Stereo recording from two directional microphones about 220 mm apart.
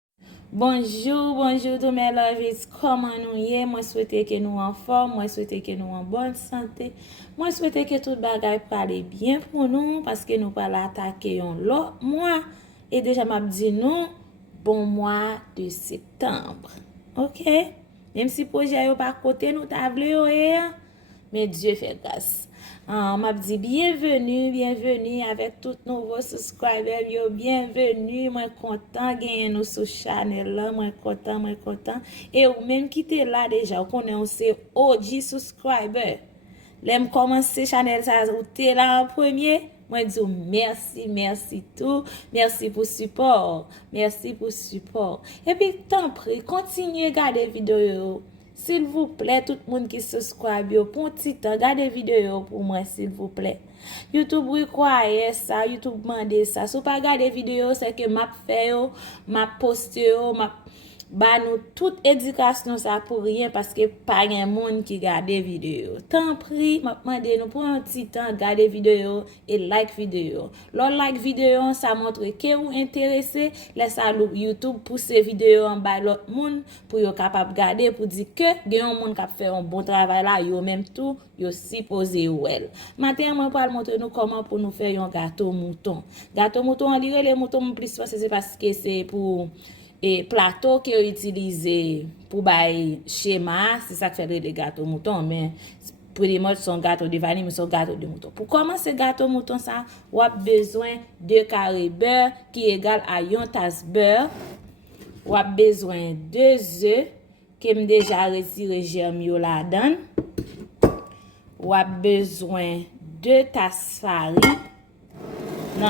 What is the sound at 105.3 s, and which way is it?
A woman's voice, 25° left (ahead or behind).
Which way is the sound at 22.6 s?
25° left (ahead or behind).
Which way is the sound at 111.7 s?
35° left (ahead or behind).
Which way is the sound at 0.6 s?
20° left (ahead or behind).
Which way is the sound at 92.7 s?
25° left (ahead or behind).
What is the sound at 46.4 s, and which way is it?
A woman's voice, 20° left (ahead or behind).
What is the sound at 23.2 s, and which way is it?
A woman's voice, 20° left (ahead or behind).